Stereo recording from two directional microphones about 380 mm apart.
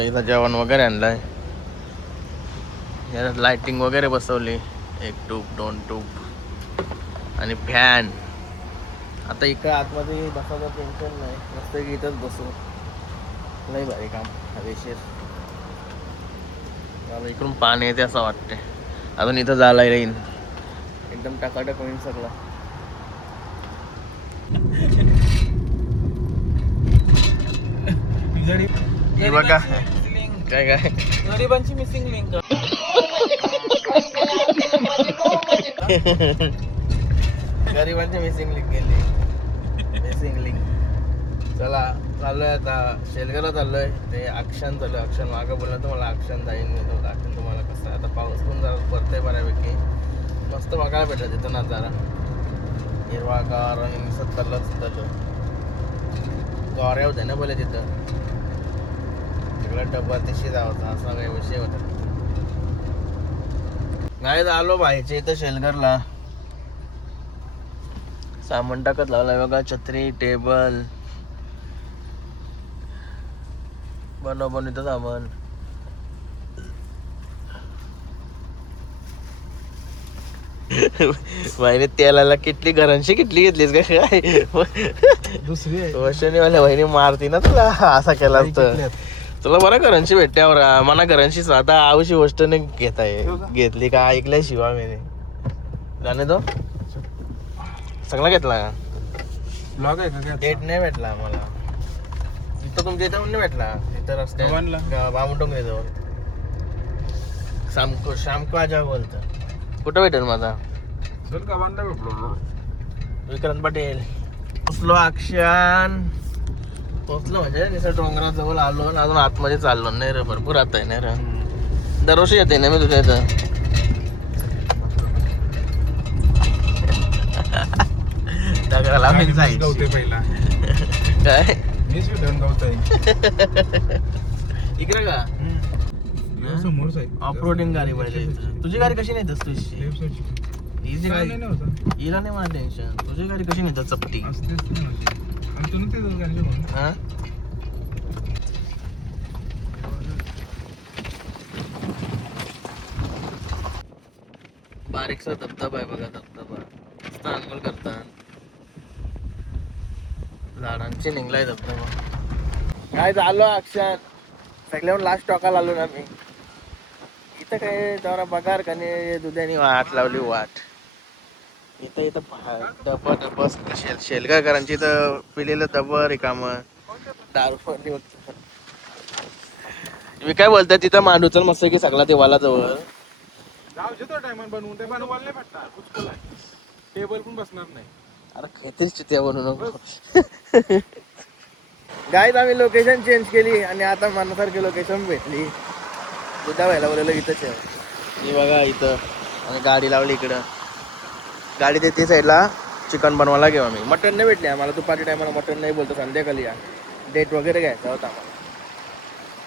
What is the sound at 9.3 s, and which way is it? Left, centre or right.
Speech, centre.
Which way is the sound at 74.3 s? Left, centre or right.
Centre.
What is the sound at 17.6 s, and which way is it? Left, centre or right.
Speech, centre.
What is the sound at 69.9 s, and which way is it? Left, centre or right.
Speech, left.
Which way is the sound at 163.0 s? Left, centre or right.
Centre.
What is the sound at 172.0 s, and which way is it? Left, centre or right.
Speech, centre.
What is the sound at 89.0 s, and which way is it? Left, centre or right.
Speech, centre.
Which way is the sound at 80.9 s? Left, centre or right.
Centre.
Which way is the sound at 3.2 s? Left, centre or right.
Centre.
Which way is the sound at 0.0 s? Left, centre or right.
Centre.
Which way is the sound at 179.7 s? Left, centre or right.
Centre.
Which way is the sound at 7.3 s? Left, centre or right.
Centre.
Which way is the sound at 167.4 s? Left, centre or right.
Centre.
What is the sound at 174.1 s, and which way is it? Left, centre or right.
Speech, centre.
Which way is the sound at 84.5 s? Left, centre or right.
Centre.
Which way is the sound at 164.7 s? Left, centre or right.
Centre.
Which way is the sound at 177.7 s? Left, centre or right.
Centre.